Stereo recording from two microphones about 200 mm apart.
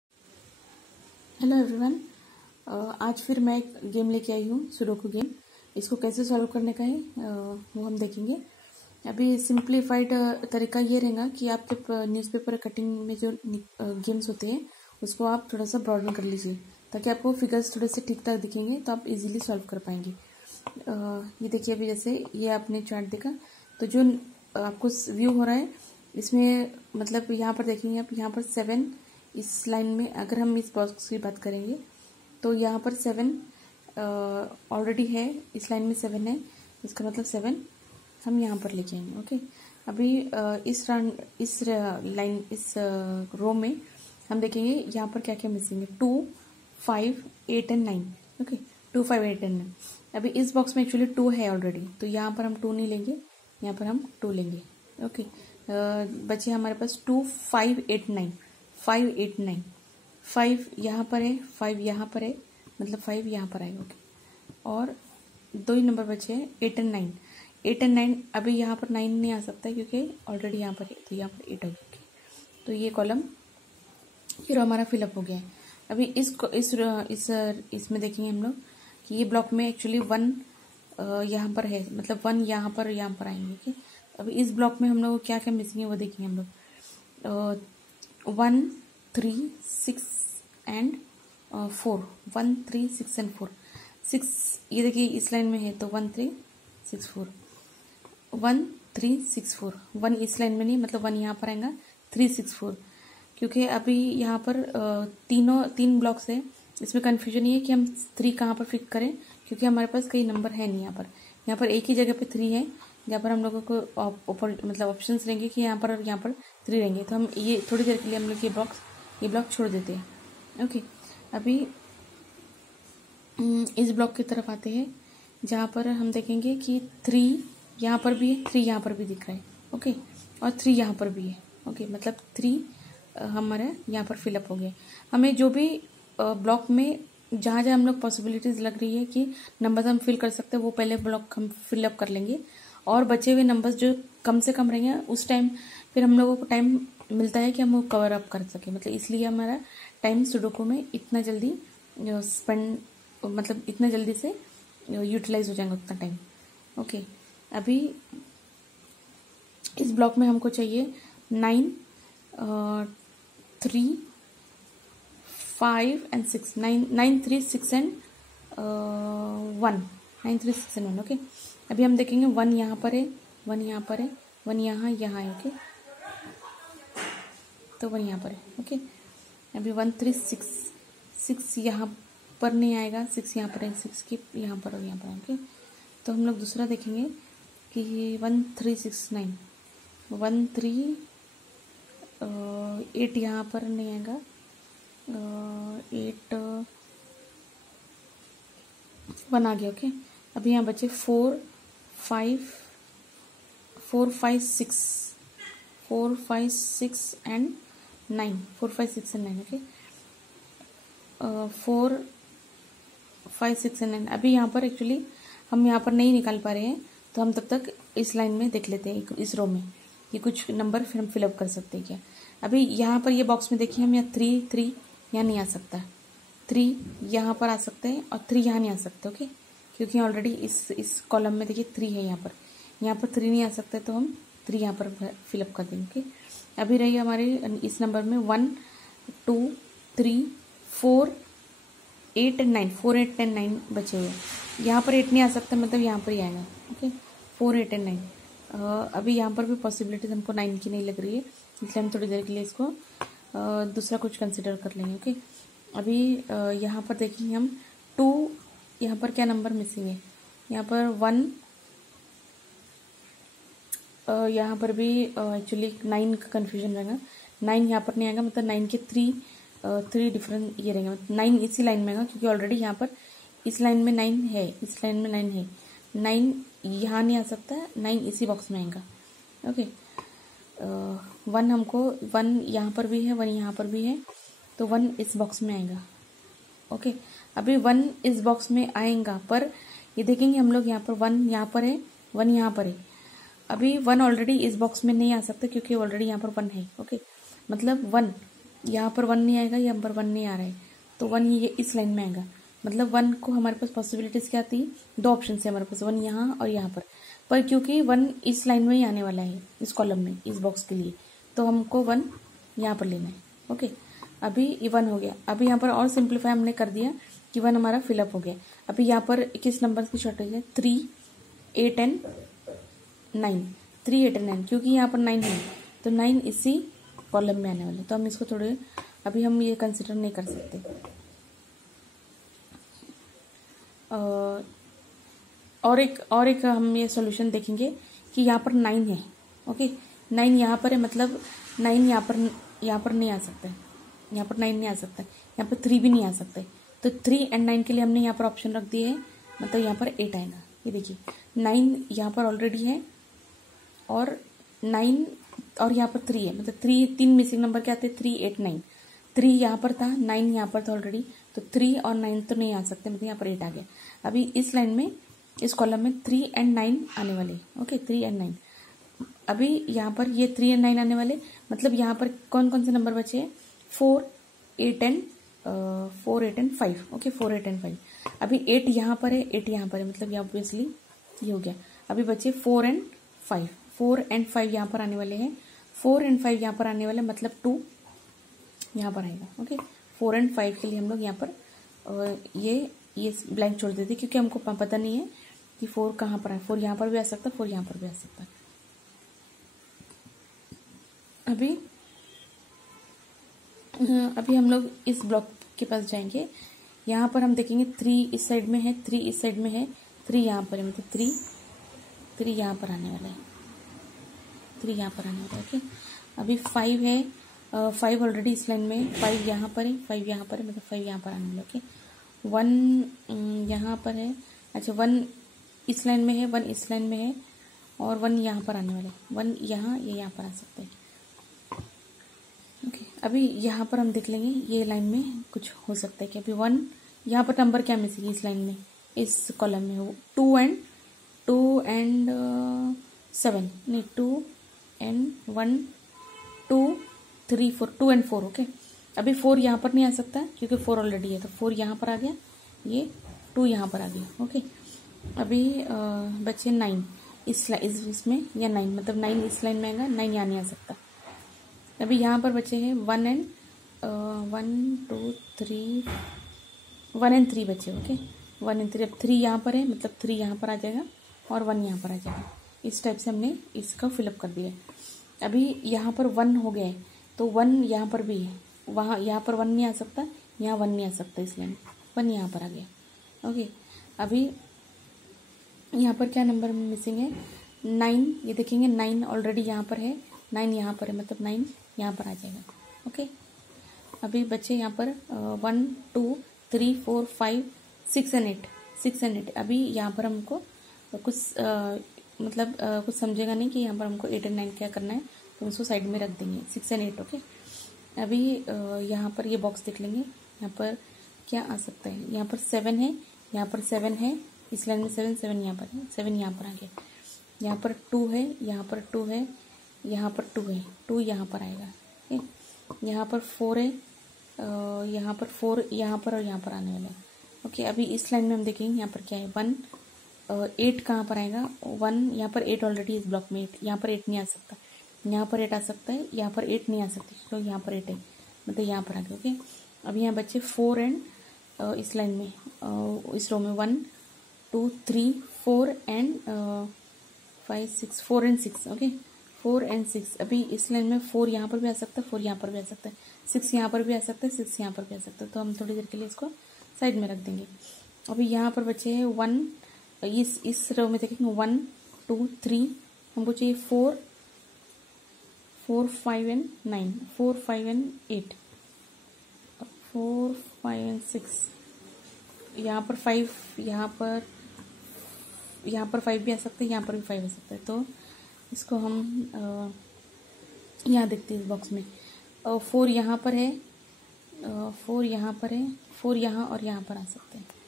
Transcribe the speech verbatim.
Hello everyone, आज फिर मैं एक गेम लेके आई हूँ, सुडोकू गेम। इसको कैसे सॉल्व करने का है वो हम देखेंगे। अभी सिंप्लीफाइड तरीका ये रहेगा कि आपके न्यूज़पेपर कटिंग में जो गेम्स होते हैं उसको आप थोड़ा सा ब्रॉडन कर लीजिए ताकि आपको फिगर्स थोड़े से ठीक ठाक दिखेंगे, तो आप इजीली सॉल्व कर पाएंगे। ये देखिए, अभी जैसे ये आपने चार्ट देखा तो जो आपको व्यू हो रहा है इसमें मतलब यहाँ पर देखेंगे आप, यहाँ पर सेवन इस लाइन में, अगर हम इस बॉक्स की बात करेंगे तो यहाँ पर सेवन ऑलरेडी है, इस लाइन में सेवन है, इसका मतलब सेवन हम यहाँ पर लेके आएंगे। ओके, अभी आ, इस रन इस लाइन इस रो में हम देखेंगे यहाँ पर क्या क्या मिसिंग है, to five eight and nine. Okay, to five eight and nine. अभी इस बॉक्स में एक्चुअली टू है ऑलरेडी, तो यहाँ पर हम टू नहीं लेंगे, यहाँ पर हम टू लेंगे। ओके, बचे हमारे पास to five eight nine five eight nine five यहाँ पर है, फाइव यहाँ पर है, मतलब फाइव यहाँ पर आएगा। ओके, और दो ही नंबर बचे हैं, eight and nine eight and nine. अभी यहाँ पर नाइन नहीं आ सकता क्योंकि ऑलरेडी यहाँ पर है, तो यहाँ पर एट हो गया। ओके, तो ये कॉलम ये रो हमारा फिलअप हो गया है। अभी इस इस इस इसमें देखेंगे हम लोग कि ये ब्लॉक में एक्चुअली वन यहाँ पर है, मतलब वन यहाँ पर यहाँ पर आएंगे। ओके, अभी इस ब्लॉक में हम लोग क्या क्या मिसिंग है वो देखेंगे हम लोग। One three six and four, one three six and four. Six ये देखिए इस लाइन में है, तो one three six four, one three six four. One इस लाइन में नहीं, मतलब वन यहाँ पर आएगा, थ्री सिक्स फोर। क्योंकि अभी यहाँ पर तीनों तीन ब्लॉक्स है, इसमें कन्फ्यूजन ये है कि हम थ्री कहाँ पर फिक्स करें, क्योंकि हमारे पास कई नंबर है नहीं यहाँ पर। यहाँ पर एक ही जगह पे थ्री है, यहाँ पर हम लोगों को ऊपर मतलब ऑप्शंस रहेंगे कि यहाँ पर और यहाँ पर थ्री रहेंगे, तो हम ये थोड़ी देर के लिए हम लोग ये बॉक्स ये ब्लॉक छोड़ देते हैं। ओके, अभी इस ब्लॉक की तरफ आते हैं जहाँ पर हम देखेंगे कि थ्री यहाँ पर भी है, थ्री यहाँ पर भी दिख रहा है। ओके, और थ्री यहाँ पर भी है। ओके, मतलब थ्री हमारा यहाँ पर फिलअप हो गया। हमें जो भी ब्लॉक में जहाँ जहाँ हम लोग पॉसिबिलिटीज लग रही है कि नंबर्स हम फिल कर सकते हैं वो पहले ब्लॉक हम फिलअप कर लेंगे, और बचे हुए नंबर्स जो कम से कम रहेंगे उस टाइम फिर हम लोगों को टाइम मिलता है कि हम वो कवर अप कर सकें। मतलब इसलिए हमारा टाइम सुडोकू में इतना जल्दी स्पेंड मतलब इतना जल्दी से यूटिलाइज हो जाएगा उतना टाइम। ओके, अभी इस ब्लॉक में हमको चाहिए nine, three, five and six, nine nine three six and one, nine three six and one. Okay, अभी हम देखेंगे वन यहाँ पर है, वन यहाँ पर है, वन यहाँ यहाँ है। ओके, तो वन यहाँ पर है। ओके, अभी वन थ्री सिक्स, सिक्स यहाँ पर नहीं आएगा, सिक्स यहाँ पर है, सिक्स की यहाँ पर और यहाँ पर है। ओके, तो हम लोग दूसरा देखेंगे कि one three six nine, one three eight यहाँ पर नहीं आएगा, एट वन आ गया। ओके, अभी यहाँ बचे four five, four five six, four five six and nine, four five six and nine. Okay, four five six and nine. अभी यहाँ पर एक्चुअली हम यहाँ पर नहीं निकाल पा रहे हैं, तो हम तब तक इस लाइन में देख लेते हैं, इस रो में ये कुछ नंबर फिर हम फिलअप कर सकते हैं क्या। अभी यहाँ पर ये बॉक्स में देखिए, हम यहाँ थ्री थ्री यहाँ नहीं आ सकता, थ्री यहाँ पर आ सकते हैं और थ्री यहाँ नहीं आ सकते। ओके, क्योंकि ऑलरेडी इस इस कॉलम में देखिए थ्री है, यहाँ पर यहाँ पर थ्री नहीं आ सकते, तो हम थ्री यहाँ पर फिलअप कर देंगे। ओके, अभी रही हमारे इस नंबर में one two three four eight and nine, four eight and nine बचे हुए। यहाँ पर एट नहीं आ सकता, मतलब यहाँ पर ही आएगा। Okay, four eight and nine. अभी यहाँ पर भी पॉसिबिलिटीज हमको नाइन की नहीं लग रही है, इसलिए हम थोड़ी देर के लिए इसको uh, दूसरा कुछ कंसिडर कर लेंगे। ओके, अभी uh, यहाँ पर देखेंगे हम टू, यहाँ पर क्या नंबर मिसिंग है, यहाँ पर वन, uh, यहाँ पर भी एक्चुअली नाइन का कन्फ्यूजन रहेगा, नाइन यहाँ पर नहीं आएगा, मतलब नाइन के थ्री थ्री डिफरेंट ये रहेंगे, नाइन इसी लाइन में आएगा, क्योंकि ऑलरेडी यहाँ पर इस लाइन में नाइन है, इस लाइन में नाइन है, नाइन यहाँ नहीं आ सकता, नाइन इसी बॉक्स में आएगा। ओके, वन हमको, वन यहाँ पर भी है, वन यहाँ पर भी है, तो वन इस बॉक्स में आएगा। ओके, अभी वन इस बॉक्स में आएगा, पर ये देखेंगे हम लोग यहाँ पर वन यहाँ पर है, वन यहाँ पर है। अभी वन ऑलरेडी इस बॉक्स में नहीं आ सकता, क्योंकि ऑलरेडी यहाँ पर वन है। ओके, मतलब वन यहाँ पर वन नहीं आएगा, यहाँ पर वन नहीं आ रहा है, तो वन ये इस लाइन में आएगा। मतलब वन को हमारे पास पॉसिबिलिटीज क्या आती है, दो ऑप्शन है हमारे पास, वन यहाँ और यहाँ पर, पर क्योंकि वन इस लाइन में ही आने वाला है, इस कॉलम में, इस बॉक्स के लिए, तो हमको वन यहाँ पर लेना है। ओके, अभी ये वन हो गया। अभी यहाँ पर और सिंप्लीफाई हमने कर दिया कि वन हमारा फिलअप हो गया। अभी यहाँ पर किस नंबर की शॉर्टेज है? Three, eight and nine. Three, eight and nine, क्योंकि यहाँ पर नाइन है तो नाइन इसी कॉलम में आने वाले, तो हम इसको थोड़े अभी हम ये कंसिडर नहीं कर सकते। और एक और एक हम ये सॉल्यूशन देखेंगे कि यहाँ पर नाइन है। ओके, नाइन यहाँ पर है, मतलब नाइन यहाँ पर यहाँ पर नहीं आ सकता है, यहाँ पर नाइन नहीं आ सकता है, यहाँ पर थ्री भी नहीं आ सकता है। तो थ्री एंड नाइन के लिए हमने यहाँ पर ऑप्शन रख दिए है, मतलब यहाँ पर एट आएगा। ये देखिए नाइन यहाँ पर ऑलरेडी है और नाइन और यहाँ पर थ्री है, मतलब थ्री तीन मिसिंग नंबर क्या आते हैं? Three, eight, nine. थ्री यहाँ पर था, नाइन यहाँ पर था ऑलरेडी, तो थ्री और नाइन तो नहीं आ सकते, मतलब यहाँ पर एट आ गया। अभी इस लाइन में इस कॉलम में थ्री एंड नाइन आने वाले। Okay, three and nine. अभी यहाँ पर ये थ्री एंड नाइन आने वाले, मतलब यहाँ पर कौन कौन से नंबर बचे हैं? Four, eight and four, eight and five. Okay, four, eight and five. अभी एट यहाँ पर है, एट यहाँ पर है, मतलब ये ऑब्वियसली ये हो गया। अभी बचे four and five. Four and five यहाँ पर आने वाले हैं, फोर एंड फाइव यहाँ पर आने वाले, मतलब टू यहाँ पर आएगा। ओके, फोर एंड फाइव के लिए हम लोग यहाँ पर ये ये ब्लैंक छोड़ देते क्योंकि हमको पता नहीं है कि फोर कहाँ पर है। फोर यहाँ पर भी आ सकता है, फोर यहाँ पर भी आ सकता है। अभी अभी हम लोग इस ब्लॉक के पास जाएंगे। यहाँ पर हम देखेंगे थ्री इस साइड में है, थ्री इस साइड में है, थ्री यहाँ पर है, मतलब थ्री थ्री यहाँ पर आने वाला है, थ्री यहाँ पर आने वाला है। ओके, अभी फाइव है, फाइव ऑलरेडी इस लाइन में, फाइव यहाँ पर है, फाइव यहाँ पर है, मतलब फाइव यहाँ पर आने वाला है। ओके, वन यहाँ पर है, अच्छा वन इस लाइन में है, वन इस लाइन में है और वन यहाँ पर आने वाला है। वन यहाँ ये यहाँ पर आ सकता है। ओके, अभी यहाँ पर हम देख लेंगे ये लाइन में कुछ हो सकता है कि अभी वन यहाँ पर नंबर क्या मिसिंग है इस लाइन में, इस कॉलम में हो to and to and seven, नहीं to and one, to, three, four, to and four. Okay, अभी फोर यहाँ पर नहीं आ सकता क्योंकि फोर ऑलरेडी है, तो फोर यहाँ पर आ गया, ये टू यहाँ पर आ गया। ओके, अभी आ, बचे नाइन इस इस इसमें या नाइन, मतलब नाइन इस लाइन में आएगा, नाइन यहाँ नहीं आ सकता। अभी यहाँ पर बचे हैं one and one, to, three, one and three बचे। Okay, one and three. अब थ्री यहाँ पर है, मतलब थ्री यहाँ पर आ जाएगा और वन यहाँ पर आ जाएगा। इस टाइप से हमने इसका फिलअप कर दिया। अभी यहाँ पर वन हो गया है, तो वन यहाँ पर भी है, वहाँ यहाँ पर वन नहीं आ सकता, यहाँ वन नहीं आ सकता, इसलिए वन यहाँ पर आ गया। ओके, अभी यहाँ पर क्या नंबर मिसिंग है? नाइन। ये देखेंगे नाइन ऑलरेडी यहाँ पर है, नाइन यहाँ पर है, मतलब नाइन यहाँ पर आ जाएगा। ओके, अभी बचे यहाँ पर one, to, three, four, five, six and eight, six and eight. अभी यहाँ पर हमको कुछ आ, मतलब आ, कुछ समझेगा नहीं कि यहाँ पर हमको एट एंड नाइन क्या करना है, तो उसको साइड में रख देंगे, सिक्स एंड एट। ओके, अभी यहाँ पर ये बॉक्स देख लेंगे, यहाँ पर क्या आ सकता है? यहाँ पर सेवन है, यहाँ पर सेवन है, इस लाइन में सेवन, सेवन यहाँ पर है, सेवन यहाँ पर आ गया। यहाँ पर टू है, यहाँ पर टू है, यहाँ पर टू है, टू यहाँ पर आएगा। ओके, यहाँ पर फोर है, यहाँ पर फोर यहाँ पर और यहाँ पर आने वाला है। ओके, अभी इस लाइन में हम देखेंगे यहाँ पर क्या है? वन, एट कहाँ पर आएगा? वन, यहाँ पर एट ऑलरेडी इस ब्लॉक में, एट यहाँ पर एट नहीं आ सकता, यहाँ पर एट आ सकता है, यहाँ पर एट नहीं आ सकती, तो यहाँ पर एट है, मतलब यहाँ पर आ गया। ओके, अभी यहाँ बच्चे फोर एंड इस लाइन में, इस रो में one, to, three, four and five, six, four and six. Okay, four and six. अभी इस लाइन में फोर यहाँ पर भी आ सकता है, फोर यहाँ पर भी आ सकता है, सिक्स यहाँ पर भी आ सकता है, सिक्स यहाँ पर भी आ सकता है, तो हम थोड़ी देर के लिए इसको साइड में रख देंगे। अभी यहाँ पर बचे हैं वन, इस इस रो में देखेंगे वन, टू, थ्री, हमको चाहिए four, four, five and nine, four, five and eight, four, five and six. यहाँ पर फाइव, यहाँ पर यहाँ पर फाइव भी आ सकता है, यहाँ पर भी फाइव आ सकता है, तो इसको हम यहाँ देखते हैं इस बॉक्स में। फोर यहाँ पर है, फोर यहाँ पर है, फोर यहाँ और यहाँ पर आ सकते हैं।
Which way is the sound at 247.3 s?
10° left (ahead or behind).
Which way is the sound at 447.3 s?
10° left (ahead or behind).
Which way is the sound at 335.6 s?
5° left (ahead or behind).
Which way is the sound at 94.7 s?
10° left (ahead or behind).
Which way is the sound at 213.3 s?
5° left (ahead or behind).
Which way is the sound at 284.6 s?
10° left (ahead or behind).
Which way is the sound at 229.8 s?
5° left (ahead or behind).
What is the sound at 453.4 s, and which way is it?
Speech, 5° left (ahead or behind).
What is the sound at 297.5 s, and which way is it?
A woman's voice, 5° left (ahead or behind).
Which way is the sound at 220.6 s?
Centre (ahead or behind).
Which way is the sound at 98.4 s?
10° left (ahead or behind).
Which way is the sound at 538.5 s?
5° left (ahead or behind).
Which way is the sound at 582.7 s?
5° left (ahead or behind).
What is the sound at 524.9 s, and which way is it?
Speech, 10° left (ahead or behind).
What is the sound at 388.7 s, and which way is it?
A woman's voice, 10° left (ahead or behind).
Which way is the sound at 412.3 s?
10° left (ahead or behind).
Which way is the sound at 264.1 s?
10° left (ahead or behind).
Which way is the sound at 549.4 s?
10° left (ahead or behind).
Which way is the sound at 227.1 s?
5° left (ahead or behind).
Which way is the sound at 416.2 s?
10° left (ahead or behind).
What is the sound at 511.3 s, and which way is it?
A woman's voice, 10° left (ahead or behind).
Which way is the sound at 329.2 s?
10° left (ahead or behind).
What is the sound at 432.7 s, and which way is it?
A woman's voice, 10° left (ahead or behind).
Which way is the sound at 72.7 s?
10° left (ahead or behind).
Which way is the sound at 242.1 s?
5° left (ahead or behind).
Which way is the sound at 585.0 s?
10° left (ahead or behind).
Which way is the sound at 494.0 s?
5° left (ahead or behind).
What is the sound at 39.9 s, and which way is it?
Speech, 10° left (ahead or behind).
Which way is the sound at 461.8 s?
10° left (ahead or behind).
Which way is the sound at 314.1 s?
10° left (ahead or behind).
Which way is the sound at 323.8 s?
10° left (ahead or behind).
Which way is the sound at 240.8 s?
10° left (ahead or behind).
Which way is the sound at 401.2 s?
10° left (ahead or behind).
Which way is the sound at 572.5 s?
10° left (ahead or behind).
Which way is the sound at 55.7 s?
10° left (ahead or behind).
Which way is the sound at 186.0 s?
5° left (ahead or behind).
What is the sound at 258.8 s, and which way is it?
A woman's voice, 10° left (ahead or behind).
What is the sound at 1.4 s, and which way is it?
A woman's voice, 20° left (ahead or behind).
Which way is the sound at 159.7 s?
5° left (ahead or behind).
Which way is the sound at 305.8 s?
10° left (ahead or behind).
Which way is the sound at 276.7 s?
10° left (ahead or behind).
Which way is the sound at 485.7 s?
10° left (ahead or behind).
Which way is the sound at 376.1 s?
10° left (ahead or behind).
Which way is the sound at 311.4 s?
5° left (ahead or behind).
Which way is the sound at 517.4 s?
10° left (ahead or behind).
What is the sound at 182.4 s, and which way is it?
A woman's voice, 5° left (ahead or behind).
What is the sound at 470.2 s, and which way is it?
A woman's voice, 10° left (ahead or behind).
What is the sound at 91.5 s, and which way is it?
Speech, 10° left (ahead or behind).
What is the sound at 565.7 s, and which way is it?
Speech, 10° left (ahead or behind).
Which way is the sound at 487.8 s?
10° left (ahead or behind).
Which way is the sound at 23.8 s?
15° left (ahead or behind).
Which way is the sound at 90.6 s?
10° left (ahead or behind).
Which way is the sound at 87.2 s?
10° left (ahead or behind).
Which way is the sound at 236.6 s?
5° left (ahead or behind).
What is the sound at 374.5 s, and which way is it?
Speech, 10° left (ahead or behind).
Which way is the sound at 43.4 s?
15° left (ahead or behind).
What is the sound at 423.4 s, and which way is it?
A woman's voice, 10° left (ahead or behind).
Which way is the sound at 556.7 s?
10° left (ahead or behind).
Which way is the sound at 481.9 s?
10° left (ahead or behind).